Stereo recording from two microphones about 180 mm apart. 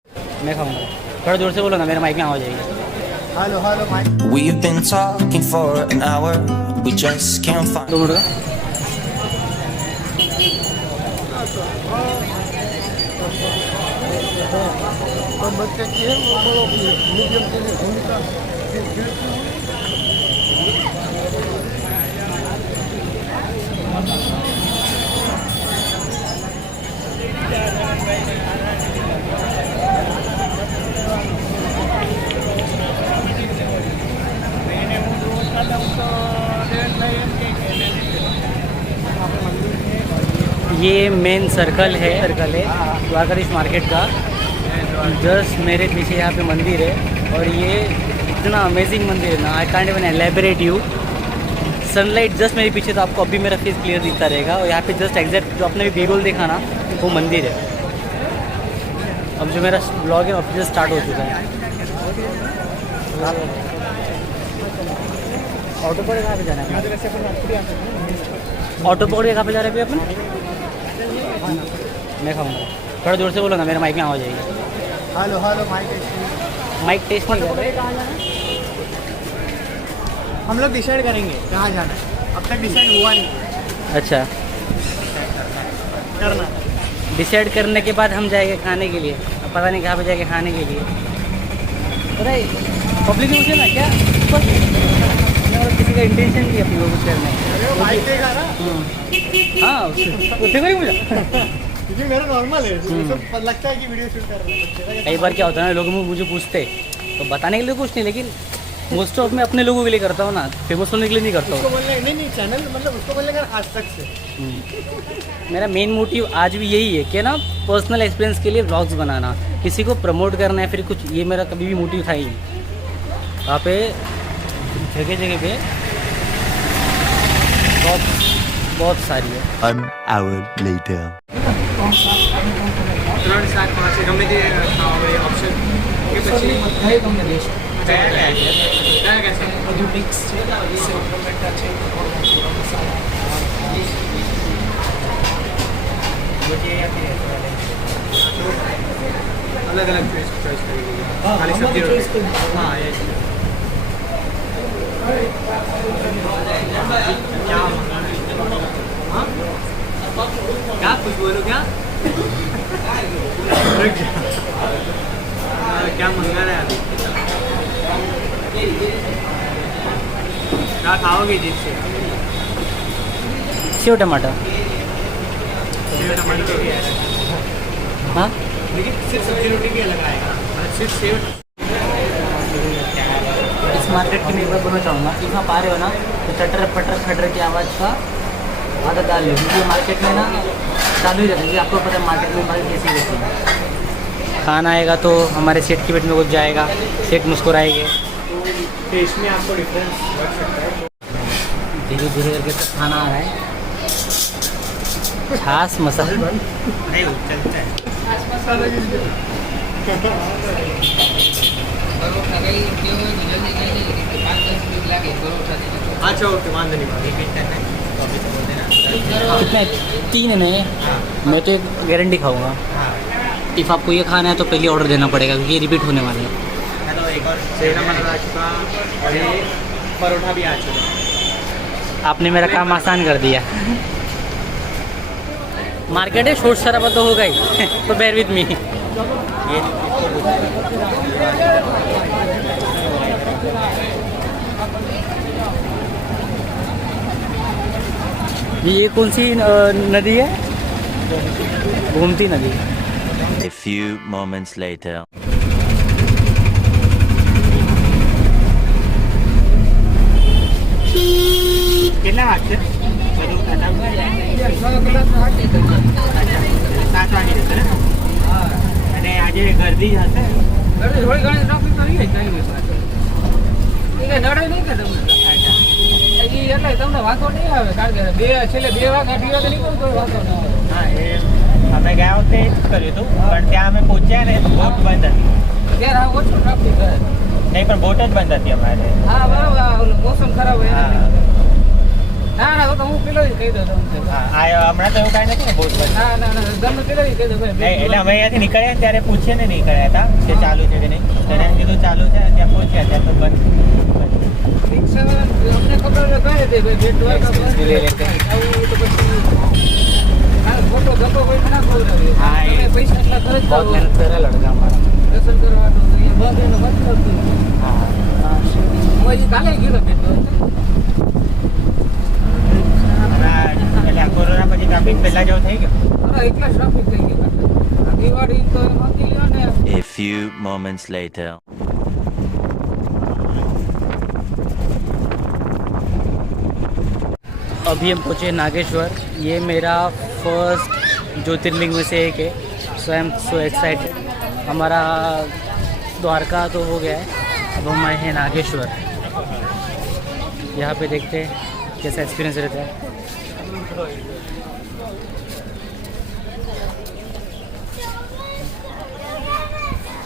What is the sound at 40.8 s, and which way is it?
Speech, centre (ahead or behind).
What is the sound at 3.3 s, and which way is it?
Speech, 20° left (ahead or behind).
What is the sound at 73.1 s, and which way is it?
Speech, 5° left (ahead or behind).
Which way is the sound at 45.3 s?
5° left (ahead or behind).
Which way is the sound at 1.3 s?
5° left (ahead or behind).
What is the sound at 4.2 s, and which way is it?
Music, centre (ahead or behind).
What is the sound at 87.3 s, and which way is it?
Speech, centre (ahead or behind).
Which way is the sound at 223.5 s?
5° right (ahead or behind).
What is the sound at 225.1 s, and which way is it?
Speech, centre (ahead or behind).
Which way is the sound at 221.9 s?
10° right (ahead or behind).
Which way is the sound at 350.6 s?
Centre (ahead or behind).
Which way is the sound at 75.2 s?
20° left (ahead or behind).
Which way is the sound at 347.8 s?
5° left (ahead or behind).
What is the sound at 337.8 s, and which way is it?
Speech, 5° left (ahead or behind).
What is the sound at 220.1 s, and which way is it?
A woman's voice, 25° right (ahead or behind).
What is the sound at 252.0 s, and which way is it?
Speech, 15° right (ahead or behind).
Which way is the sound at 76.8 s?
Centre (ahead or behind).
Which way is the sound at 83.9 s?
5° right (ahead or behind).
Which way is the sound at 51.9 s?
Centre (ahead or behind).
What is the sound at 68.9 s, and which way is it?
Speech, 10° left (ahead or behind).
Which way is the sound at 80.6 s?
30° right (ahead or behind).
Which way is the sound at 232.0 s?
5° right (ahead or behind).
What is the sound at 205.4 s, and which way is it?
Speech, 5° right (ahead or behind).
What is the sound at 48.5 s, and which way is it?
Speech, 5° left (ahead or behind).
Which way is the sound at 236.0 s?
Centre (ahead or behind).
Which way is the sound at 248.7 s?
20° right (ahead or behind).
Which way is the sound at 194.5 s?
5° right (ahead or behind).